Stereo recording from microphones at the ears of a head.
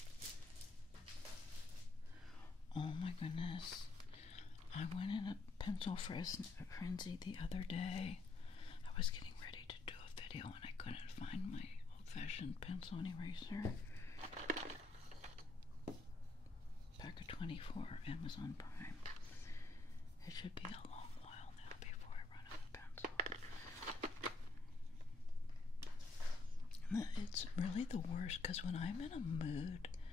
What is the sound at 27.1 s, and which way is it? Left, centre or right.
Speech, left.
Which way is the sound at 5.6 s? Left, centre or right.
Left.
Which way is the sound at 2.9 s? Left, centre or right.
Left.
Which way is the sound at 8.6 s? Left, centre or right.
Left.